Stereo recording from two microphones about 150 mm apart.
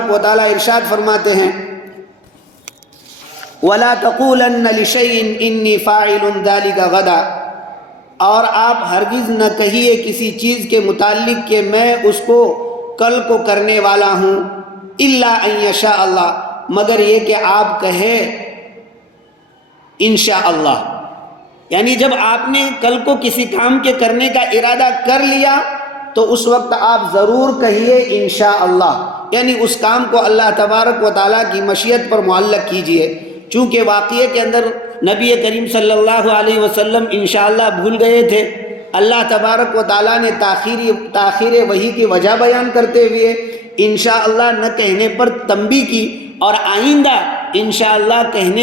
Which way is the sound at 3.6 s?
20° left (ahead or behind).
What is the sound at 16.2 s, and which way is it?
A man's voice, 30° left (ahead or behind).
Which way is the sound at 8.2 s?
30° left (ahead or behind).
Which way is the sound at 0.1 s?
30° left (ahead or behind).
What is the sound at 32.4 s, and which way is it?
A man's voice, 30° left (ahead or behind).